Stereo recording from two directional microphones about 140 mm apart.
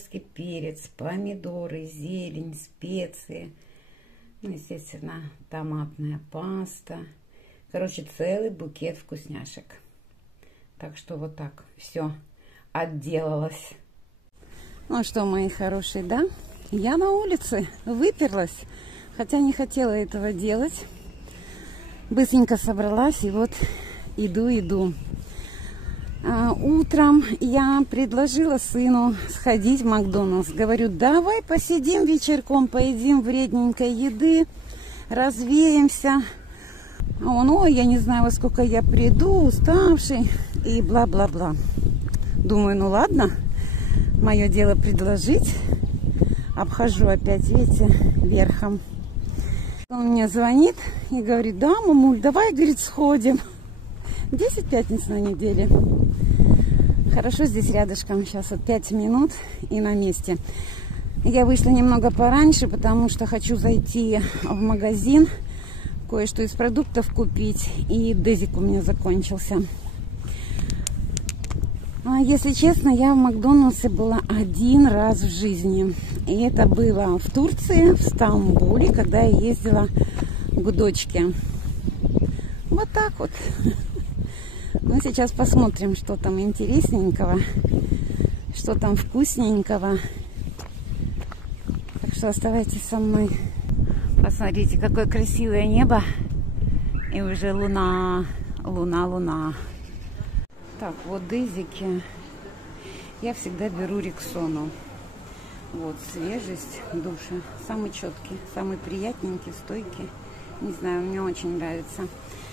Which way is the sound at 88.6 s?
40° right (ahead or behind).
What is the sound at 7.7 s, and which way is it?
Speech, 15° right (ahead or behind).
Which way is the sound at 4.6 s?
15° right (ahead or behind).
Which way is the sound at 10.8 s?
10° right (ahead or behind).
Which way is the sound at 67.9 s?
35° right (ahead or behind).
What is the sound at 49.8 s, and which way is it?
Speech, 30° right (ahead or behind).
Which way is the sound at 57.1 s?
35° right (ahead or behind).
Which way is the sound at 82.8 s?
35° right (ahead or behind).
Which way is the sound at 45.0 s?
30° right (ahead or behind).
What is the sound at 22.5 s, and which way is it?
Speech, 30° right (ahead or behind).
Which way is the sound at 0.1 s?
15° right (ahead or behind).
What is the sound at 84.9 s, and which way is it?
Speech, 35° right (ahead or behind).